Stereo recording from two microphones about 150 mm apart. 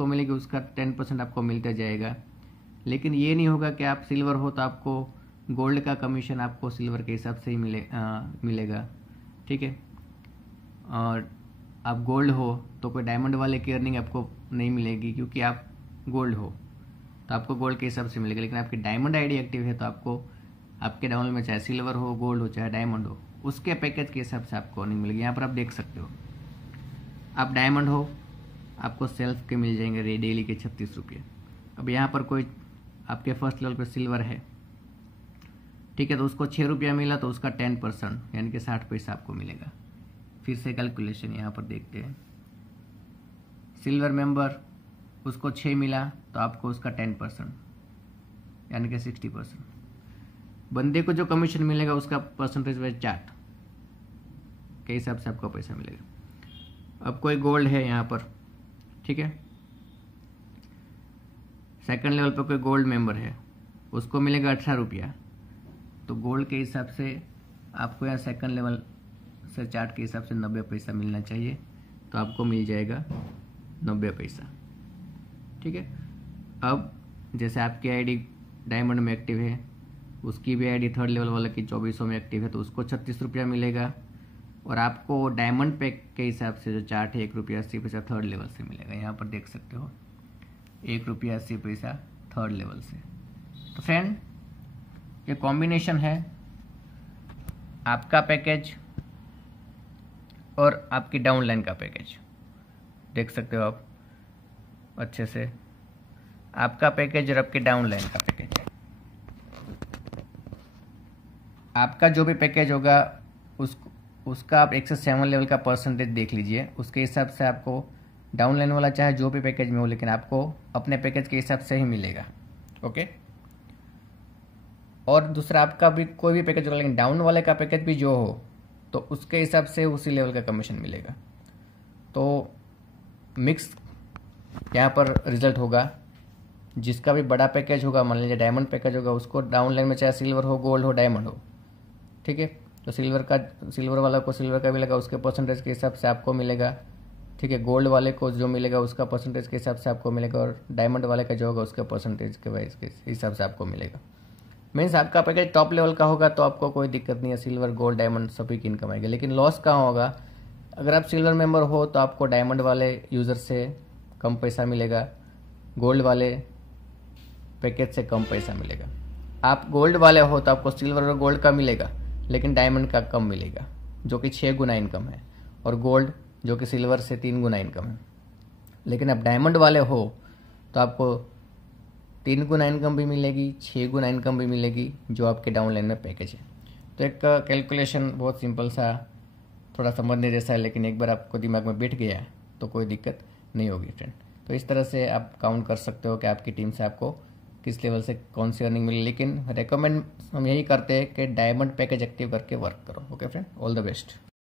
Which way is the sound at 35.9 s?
10° left (ahead or behind).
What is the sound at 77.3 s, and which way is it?
Speech, 10° left (ahead or behind).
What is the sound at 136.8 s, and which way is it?
Speech, 35° left (ahead or behind).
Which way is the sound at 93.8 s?
5° left (ahead or behind).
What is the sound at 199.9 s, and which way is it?
Speech, 30° left (ahead or behind).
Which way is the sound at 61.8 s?
5° left (ahead or behind).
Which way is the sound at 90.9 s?
5° left (ahead or behind).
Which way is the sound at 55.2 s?
5° left (ahead or behind).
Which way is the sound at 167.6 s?
30° left (ahead or behind).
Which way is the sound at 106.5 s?
Centre (ahead or behind).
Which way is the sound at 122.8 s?
45° left (ahead or behind).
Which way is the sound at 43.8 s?
5° left (ahead or behind).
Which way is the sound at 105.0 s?
Centre (ahead or behind).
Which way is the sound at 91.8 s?
10° left (ahead or behind).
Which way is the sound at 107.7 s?
10° left (ahead or behind).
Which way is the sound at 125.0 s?
35° left (ahead or behind).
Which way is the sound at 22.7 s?
10° left (ahead or behind).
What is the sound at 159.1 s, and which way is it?
A man's voice, 30° left (ahead or behind).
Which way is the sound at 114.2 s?
25° left (ahead or behind).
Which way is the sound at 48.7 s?
5° left (ahead or behind).